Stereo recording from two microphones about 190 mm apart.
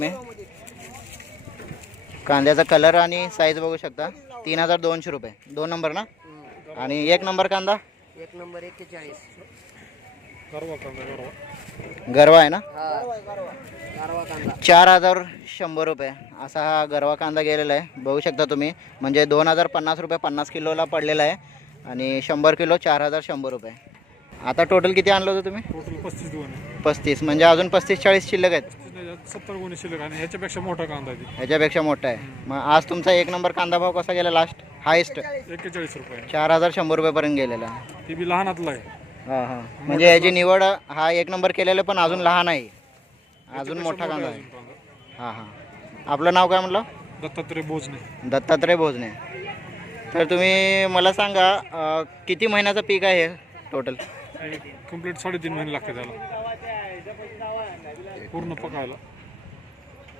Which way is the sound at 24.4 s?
5° left (ahead or behind).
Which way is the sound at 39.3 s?
10° left (ahead or behind).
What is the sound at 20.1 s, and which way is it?
Speech, 15° left (ahead or behind).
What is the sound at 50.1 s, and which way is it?
Speech, centre (ahead or behind).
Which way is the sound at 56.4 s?
45° left (ahead or behind).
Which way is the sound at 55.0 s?
Centre (ahead or behind).